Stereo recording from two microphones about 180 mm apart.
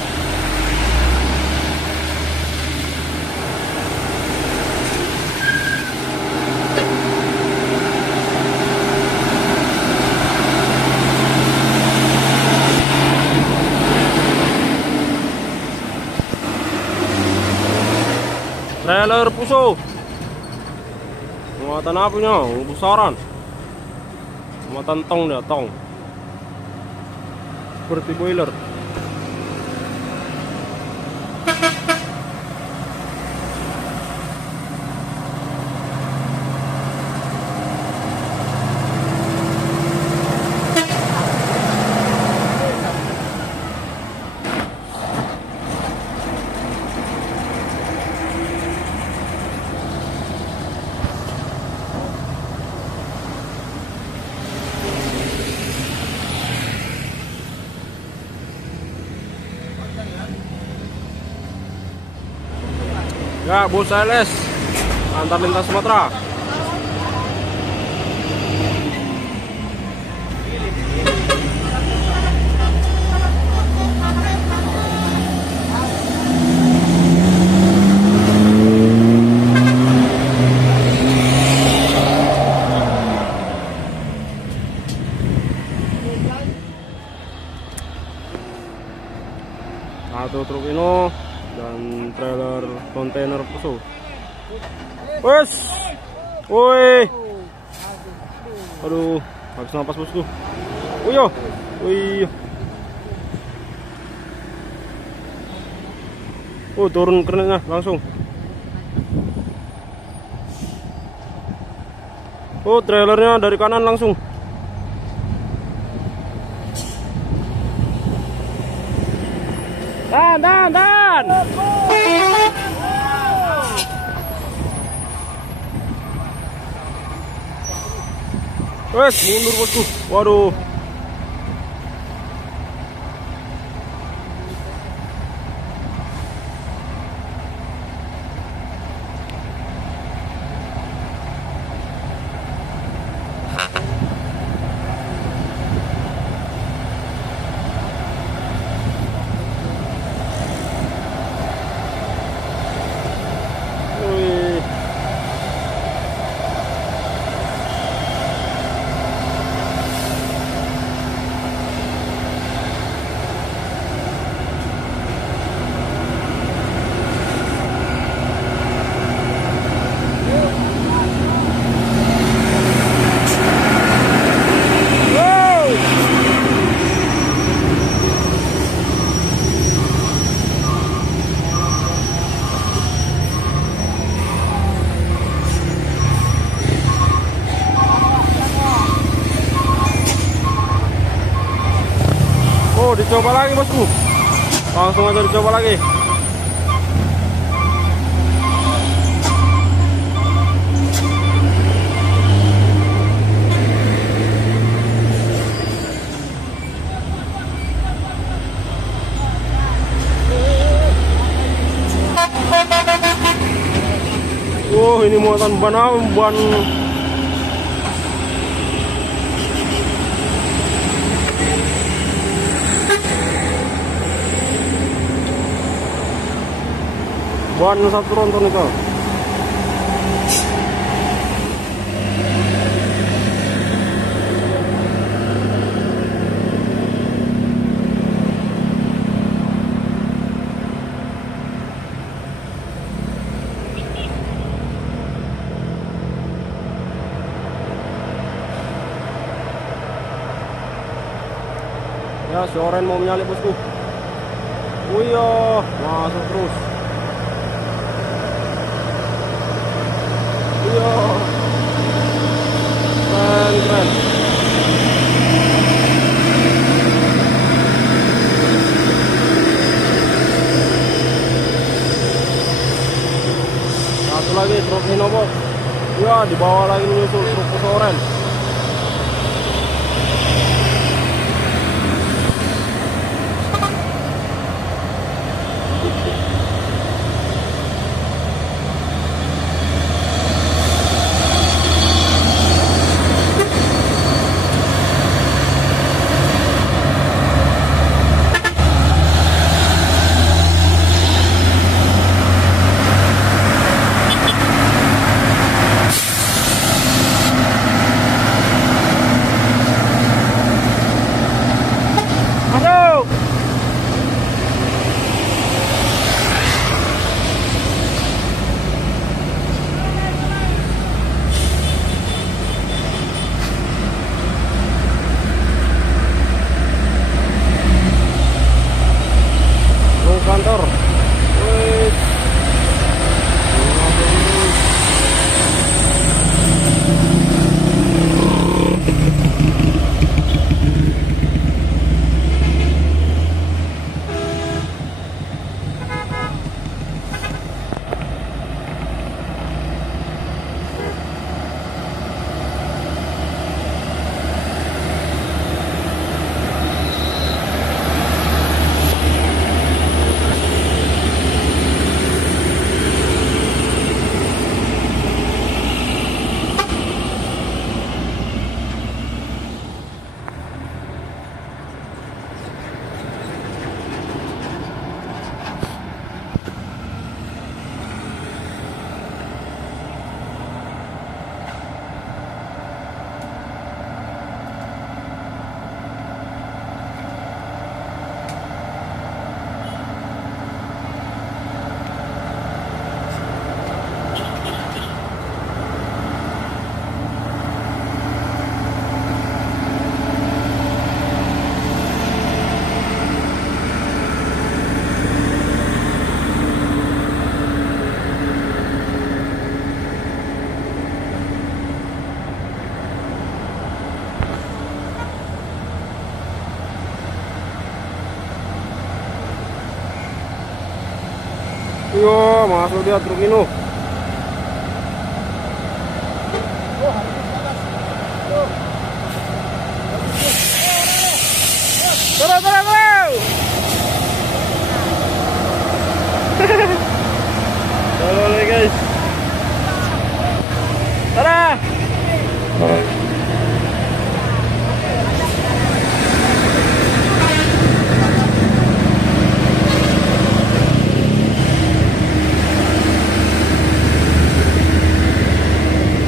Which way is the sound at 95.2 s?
10° right (ahead or behind).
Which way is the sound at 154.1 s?
5° right (ahead or behind).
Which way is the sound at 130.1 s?
Centre (ahead or behind).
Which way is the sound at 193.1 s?
10° right (ahead or behind).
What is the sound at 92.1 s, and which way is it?
Speech, 5° right (ahead or behind).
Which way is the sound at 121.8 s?
35° left (ahead or behind).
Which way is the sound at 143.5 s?
5° right (ahead or behind).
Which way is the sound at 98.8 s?
5° right (ahead or behind).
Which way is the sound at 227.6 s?
15° right (ahead or behind).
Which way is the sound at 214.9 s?
Centre (ahead or behind).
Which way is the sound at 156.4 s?
Centre (ahead or behind).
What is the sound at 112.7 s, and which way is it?
Speech, 5° right (ahead or behind).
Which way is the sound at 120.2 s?
20° left (ahead or behind).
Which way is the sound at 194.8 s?
10° right (ahead or behind).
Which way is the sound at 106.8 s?
10° right (ahead or behind).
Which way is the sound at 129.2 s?
35° left (ahead or behind).